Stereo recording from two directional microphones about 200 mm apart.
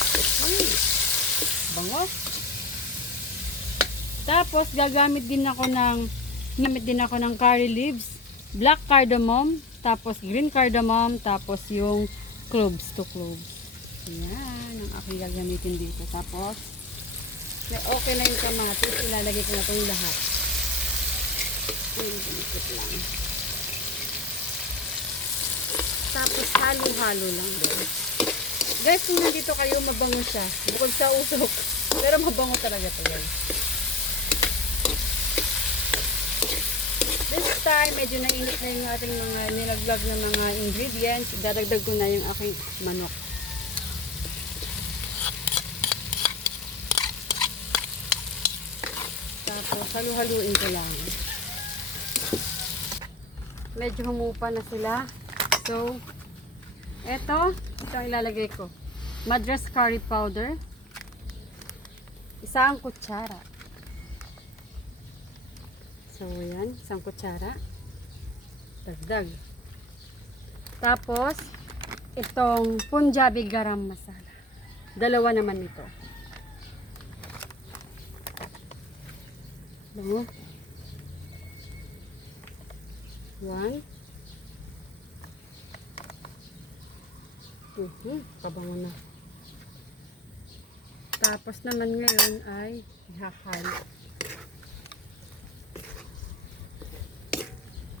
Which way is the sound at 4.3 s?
30° left (ahead or behind).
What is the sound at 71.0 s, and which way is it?
Speech, 5° left (ahead or behind).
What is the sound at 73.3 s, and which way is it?
Speech, 20° left (ahead or behind).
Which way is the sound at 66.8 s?
60° left (ahead or behind).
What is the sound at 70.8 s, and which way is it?
Speech, 15° left (ahead or behind).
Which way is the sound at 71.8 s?
15° right (ahead or behind).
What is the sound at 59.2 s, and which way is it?
Speech, 20° left (ahead or behind).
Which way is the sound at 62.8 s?
10° left (ahead or behind).